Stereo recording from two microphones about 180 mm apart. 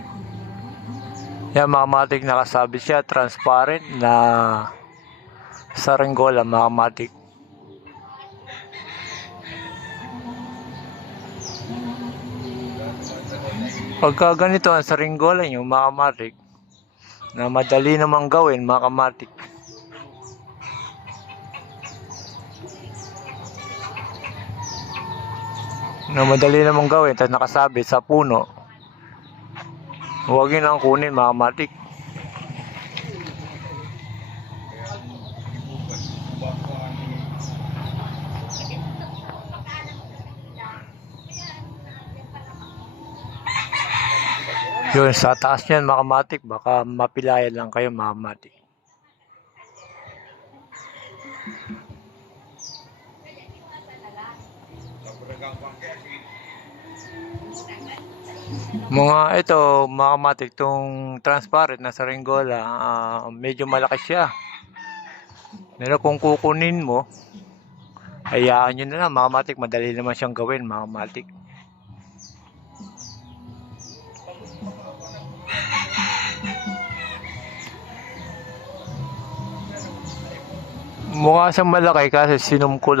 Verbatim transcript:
Yan, mga matik, nakasabit siya, transparent na saranggola, mga matik. Pagka ganito ang saranggola nyo, mga matik, na madali namang gawin, mga matik. Na madali namang gawin, tapos nakasabit sa puno. Huwag yun ang kunin, mga matik. Yun, sa taas niyan, mga matik, baka mapilayan lang kayo, mga matik. Mga ito, mga matik, itong transparent na saranggola, uh, medyo malaki siya. Pero kung kukunin mo, hayaan nyo na lang, mga matik, madali naman siyang gawin, mga matik. Mukha siyang malaki kasi sinum ko lang.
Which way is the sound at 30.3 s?
20° left (ahead or behind).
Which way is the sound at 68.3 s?
20° left (ahead or behind).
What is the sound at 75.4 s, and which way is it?
Chicken, 55° right (ahead or behind).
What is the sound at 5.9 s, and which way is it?
Speech, 20° left (ahead or behind).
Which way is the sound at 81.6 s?
25° left (ahead or behind).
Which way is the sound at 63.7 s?
35° left (ahead or behind).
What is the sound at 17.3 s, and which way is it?
Speech, 25° left (ahead or behind).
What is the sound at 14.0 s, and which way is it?
Speech, 20° left (ahead or behind).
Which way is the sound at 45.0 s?
20° left (ahead or behind).